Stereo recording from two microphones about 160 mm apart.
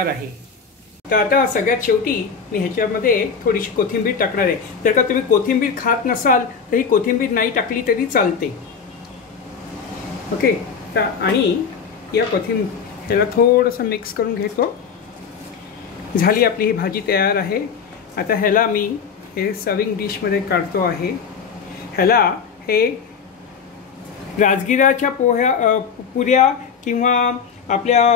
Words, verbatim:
आहे. तर आता सगळ्यात शेवटी मी ह्याच्यामध्ये थोडीशी कोथिंबीर टाकणार आहे. जर का तुम्ही कोथिंबीर खात नसाल तर ही कोथिंबीर नाही टाकली तरी चालते. ओके. तर आणि या कोथिंबीर ह्याला थोडंसं मिक्स करून घेतो. झाली आपली ही भाजी तयार आहे. आता ह्याला मी हे सर्विंग डिशमध्ये काढतो आहे. ह्याला हे राजगिराच्या पोह्या पुऱ्या किंवा आपल्या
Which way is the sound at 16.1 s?
65° left (ahead or behind).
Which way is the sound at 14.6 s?
70° left (ahead or behind).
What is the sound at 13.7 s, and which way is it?
Speech, 65° left (ahead or behind).